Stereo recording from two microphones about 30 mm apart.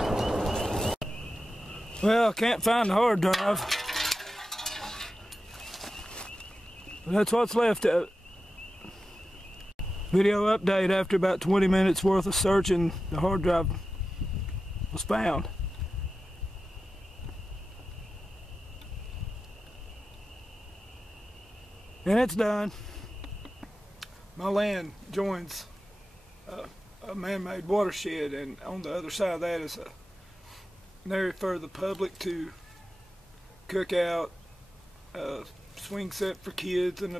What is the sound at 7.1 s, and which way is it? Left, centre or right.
Speech, centre.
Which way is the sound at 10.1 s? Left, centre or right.
Centre.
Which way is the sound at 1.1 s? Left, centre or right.
Left.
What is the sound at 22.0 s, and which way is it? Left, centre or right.
Speech, centre.